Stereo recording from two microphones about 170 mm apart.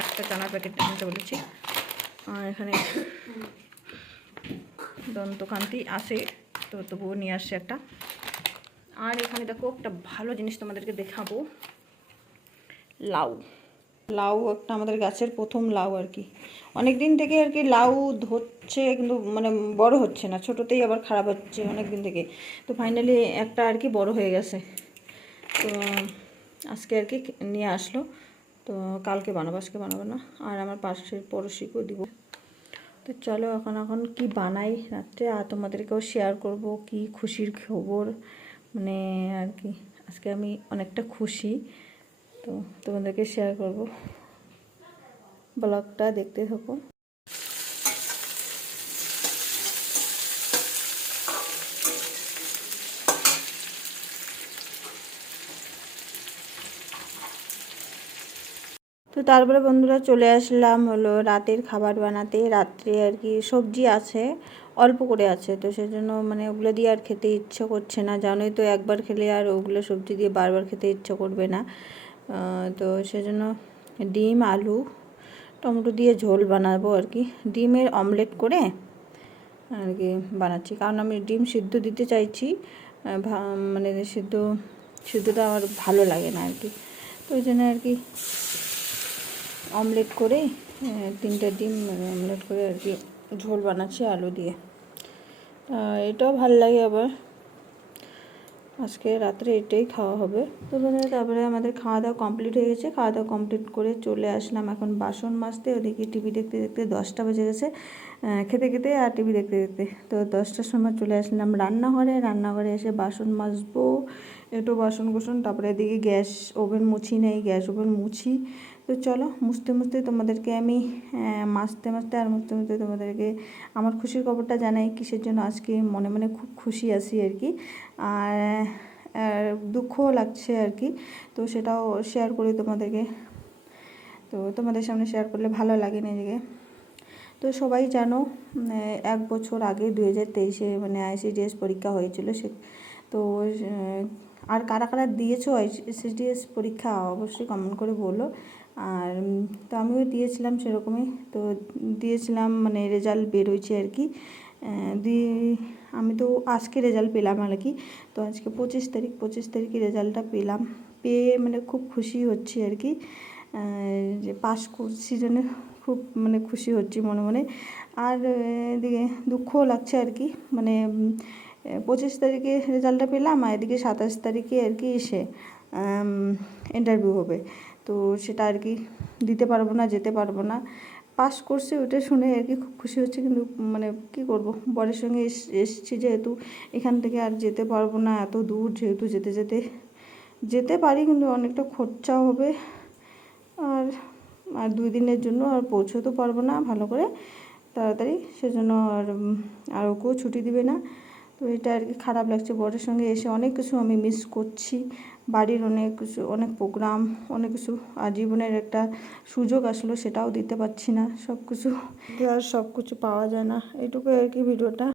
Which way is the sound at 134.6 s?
5° left (ahead or behind).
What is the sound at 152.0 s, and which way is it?
A woman's voice, centre (ahead or behind).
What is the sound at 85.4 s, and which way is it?
A woman's voice, 5° right (ahead or behind).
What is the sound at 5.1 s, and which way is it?
Speech, 5° right (ahead or behind).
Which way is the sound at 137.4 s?
Centre (ahead or behind).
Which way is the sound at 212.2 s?
20° right (ahead or behind).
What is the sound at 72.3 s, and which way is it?
A woman's voice, centre (ahead or behind).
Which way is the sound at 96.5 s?
5° right (ahead or behind).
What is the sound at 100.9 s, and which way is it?
A woman's voice, centre (ahead or behind).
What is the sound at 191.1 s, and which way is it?
A woman's voice, 5° left (ahead or behind).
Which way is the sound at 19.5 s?
15° left (ahead or behind).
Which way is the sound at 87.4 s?
5° right (ahead or behind).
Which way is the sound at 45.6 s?
20° right (ahead or behind).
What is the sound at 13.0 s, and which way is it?
Speech, centre (ahead or behind).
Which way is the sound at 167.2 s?
5° left (ahead or behind).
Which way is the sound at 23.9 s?
5° right (ahead or behind).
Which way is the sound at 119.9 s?
Centre (ahead or behind).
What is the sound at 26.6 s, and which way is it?
Speech, centre (ahead or behind).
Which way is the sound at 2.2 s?
5° right (ahead or behind).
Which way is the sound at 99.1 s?
5° right (ahead or behind).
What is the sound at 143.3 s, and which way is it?
A woman's voice, 15° left (ahead or behind).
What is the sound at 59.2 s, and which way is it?
Speech, 5° right (ahead or behind).